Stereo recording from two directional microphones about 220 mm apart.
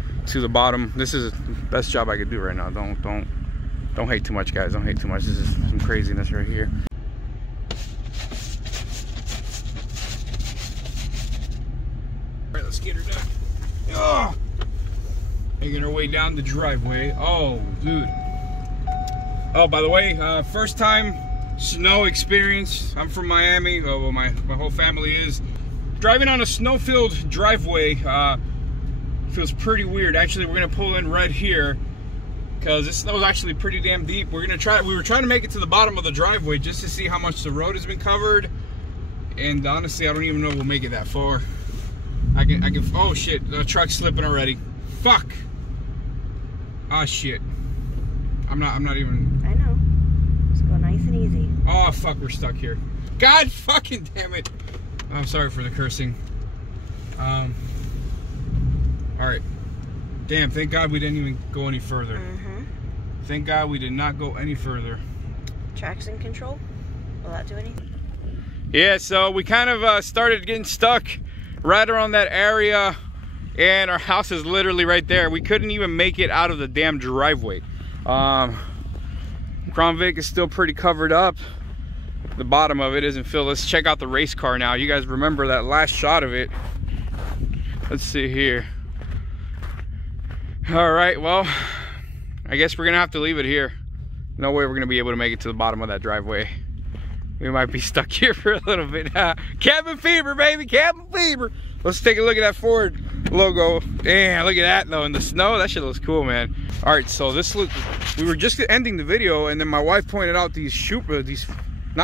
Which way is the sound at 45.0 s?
45° right (ahead or behind).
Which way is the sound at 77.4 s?
20° right (ahead or behind).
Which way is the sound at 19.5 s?
45° right (ahead or behind).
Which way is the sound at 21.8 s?
45° right (ahead or behind).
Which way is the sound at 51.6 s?
45° right (ahead or behind).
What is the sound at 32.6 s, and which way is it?
Speech, 25° right (ahead or behind).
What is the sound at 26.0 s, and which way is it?
Speech, 40° right (ahead or behind).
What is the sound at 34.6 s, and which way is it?
Speech, 25° right (ahead or behind).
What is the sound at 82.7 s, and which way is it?
Speech, 5° right (ahead or behind).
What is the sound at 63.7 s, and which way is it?
Speech, 55° right (ahead or behind).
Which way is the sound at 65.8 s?
10° right (ahead or behind).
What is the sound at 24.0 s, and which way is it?
Speech, 50° right (ahead or behind).